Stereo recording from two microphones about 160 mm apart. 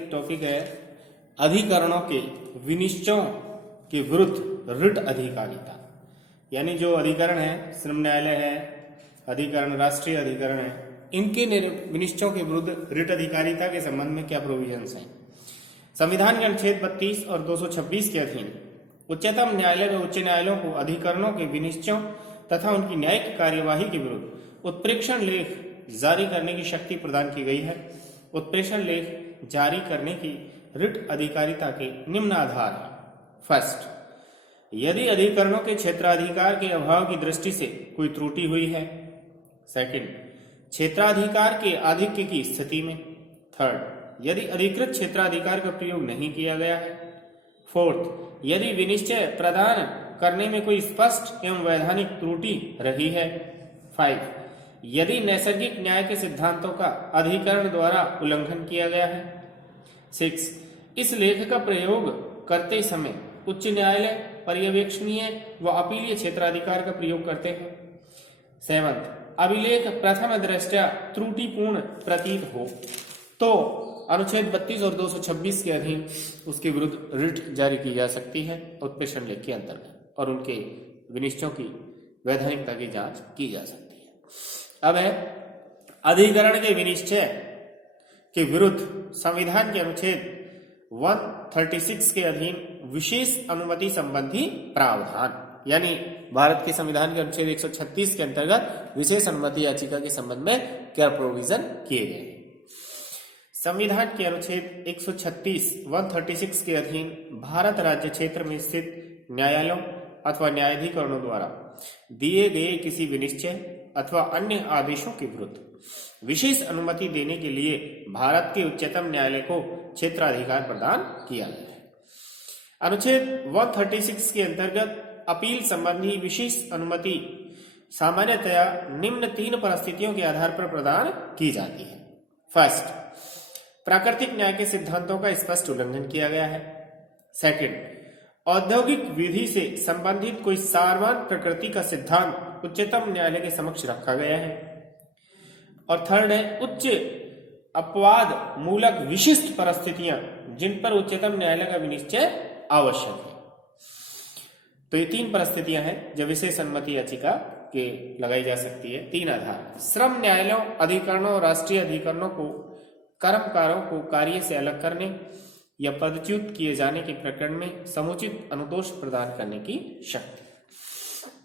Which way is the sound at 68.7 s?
35° right (ahead or behind).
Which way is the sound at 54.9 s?
35° right (ahead or behind).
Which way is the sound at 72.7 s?
40° right (ahead or behind).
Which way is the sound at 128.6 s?
35° right (ahead or behind).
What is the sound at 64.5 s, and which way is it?
A man's voice, 35° right (ahead or behind).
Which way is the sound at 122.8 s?
35° right (ahead or behind).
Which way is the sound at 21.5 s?
40° right (ahead or behind).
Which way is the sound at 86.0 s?
35° right (ahead or behind).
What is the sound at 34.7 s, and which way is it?
Speech, 40° right (ahead or behind).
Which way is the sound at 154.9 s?
35° right (ahead or behind).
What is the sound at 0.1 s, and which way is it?
A man's voice, 40° right (ahead or behind).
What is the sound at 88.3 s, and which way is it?
A woman's voice, 35° right (ahead or behind).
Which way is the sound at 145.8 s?
35° right (ahead or behind).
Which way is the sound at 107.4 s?
35° right (ahead or behind).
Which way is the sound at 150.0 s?
35° right (ahead or behind).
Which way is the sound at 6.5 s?
40° right (ahead or behind).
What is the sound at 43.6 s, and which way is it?
A man's voice, 35° right (ahead or behind).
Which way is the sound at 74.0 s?
40° right (ahead or behind).